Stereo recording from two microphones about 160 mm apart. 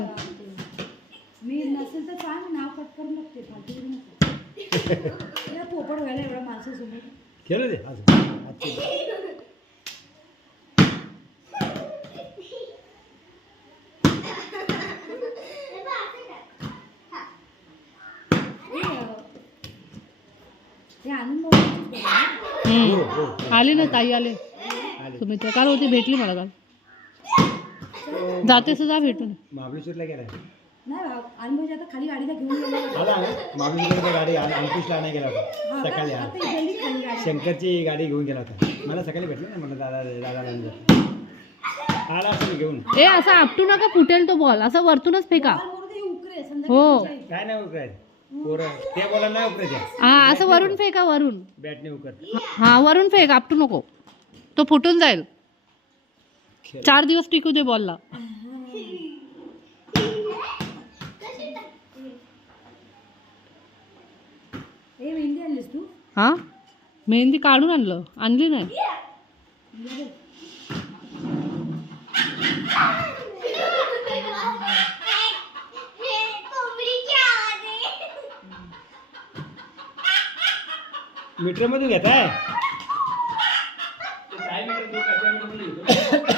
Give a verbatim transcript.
मी नसेल तर सांग नाव कट करून लागते फालतू नको या पोपट व्हायला एवढा माणसासमोर खेळू दे आले ना ताई आले सुमित्रा काल होती भेटली मला काल जाते जा भेटून महाबळेश्वरला गेला नाही अनुभव आता खाली गाडीला घेऊन गेला महाबळेश्वरला गाडी अंकुशला आणायला गेला होता सकाळी शंकरची गाडी घेऊन गेला होता मला सकाळी भेटली ना मला दादा दादा आला असं घेऊन ए असं आपटू नका फुटेल तो बॉल असं वरतूनच फेका हो काय नाही उकराय ते बोला नाही उकरायच्या हा असं वरून फेका वरून बॅटने उकर हा वरून फेक आपटू नको तो फुटून जाईल चार दिवस टिकू दे बॉलला ए मेहंदी आणलीस तू हा मेहंदी काढून आणलं आणली नाही मीटर मधून घेताय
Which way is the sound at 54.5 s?
5° right (ahead or behind).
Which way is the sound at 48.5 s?
70° left (ahead or behind).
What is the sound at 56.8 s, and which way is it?
A woman's voice, 15° left (ahead or behind).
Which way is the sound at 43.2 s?
90° left.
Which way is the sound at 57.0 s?
35° left (ahead or behind).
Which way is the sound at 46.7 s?
90° left.